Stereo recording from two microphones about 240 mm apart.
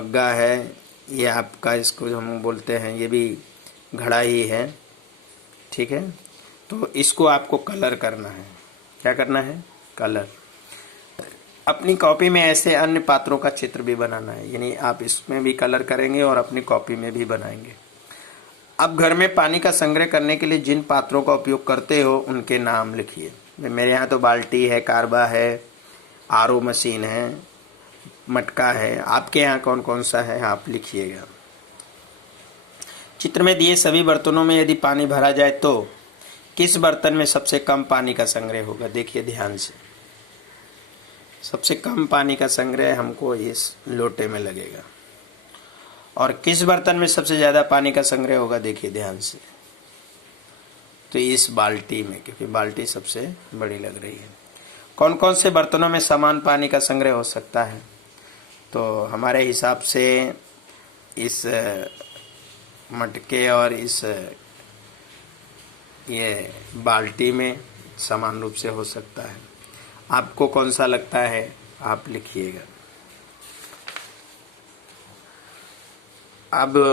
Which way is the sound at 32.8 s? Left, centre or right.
Centre.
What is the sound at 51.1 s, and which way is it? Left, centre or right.
Speech, centre.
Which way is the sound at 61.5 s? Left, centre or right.
Centre.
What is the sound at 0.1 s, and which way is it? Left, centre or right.
Speech, centre.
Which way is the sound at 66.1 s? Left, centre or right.
Centre.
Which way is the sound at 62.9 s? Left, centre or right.
Centre.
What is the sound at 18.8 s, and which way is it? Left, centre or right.
Speech, centre.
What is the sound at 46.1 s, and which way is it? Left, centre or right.
Speech, centre.